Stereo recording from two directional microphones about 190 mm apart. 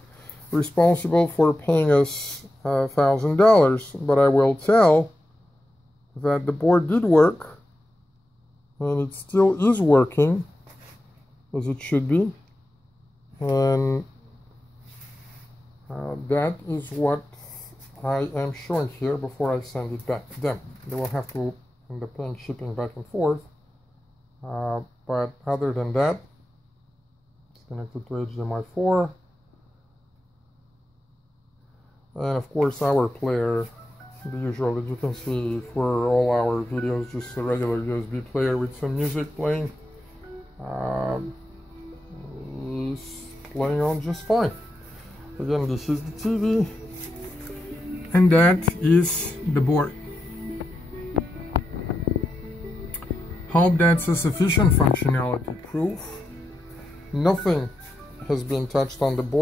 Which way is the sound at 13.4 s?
15° left (ahead or behind).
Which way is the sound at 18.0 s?
10° left (ahead or behind).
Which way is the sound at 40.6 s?
Centre (ahead or behind).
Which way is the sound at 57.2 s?
Centre (ahead or behind).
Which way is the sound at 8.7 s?
10° left (ahead or behind).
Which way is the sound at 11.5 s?
5° left (ahead or behind).